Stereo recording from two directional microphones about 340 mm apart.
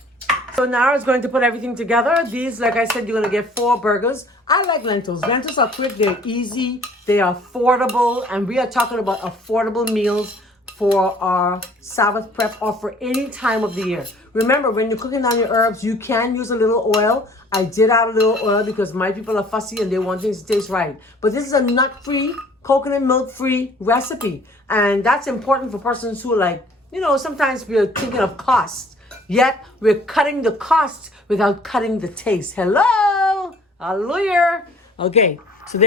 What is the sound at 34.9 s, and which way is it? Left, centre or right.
Speech, centre.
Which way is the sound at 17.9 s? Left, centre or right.
Centre.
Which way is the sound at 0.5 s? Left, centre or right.
Centre.